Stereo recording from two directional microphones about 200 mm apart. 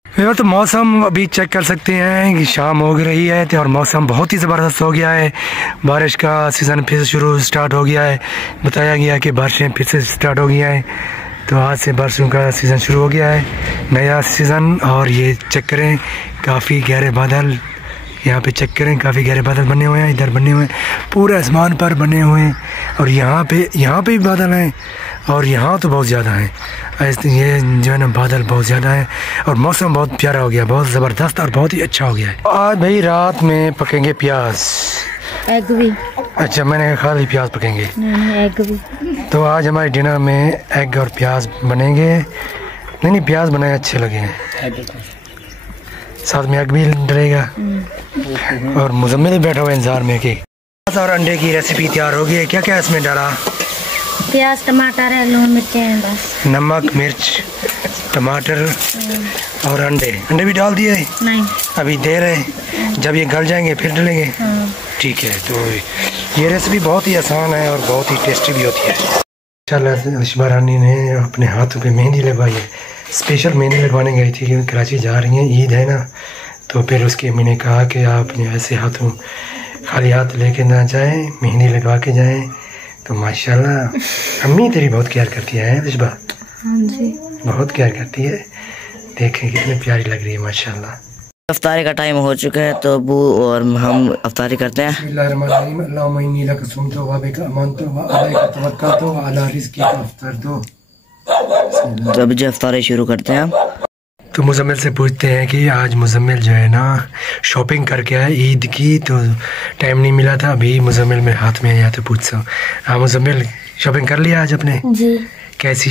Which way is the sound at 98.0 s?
30° right (ahead or behind).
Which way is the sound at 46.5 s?
Centre (ahead or behind).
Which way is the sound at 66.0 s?
Centre (ahead or behind).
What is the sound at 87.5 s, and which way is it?
Speech, centre (ahead or behind).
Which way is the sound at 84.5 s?
5° right (ahead or behind).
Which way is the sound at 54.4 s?
60° right (ahead or behind).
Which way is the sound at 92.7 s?
Centre (ahead or behind).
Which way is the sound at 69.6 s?
Centre (ahead or behind).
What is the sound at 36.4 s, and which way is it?
Speech, 5° right (ahead or behind).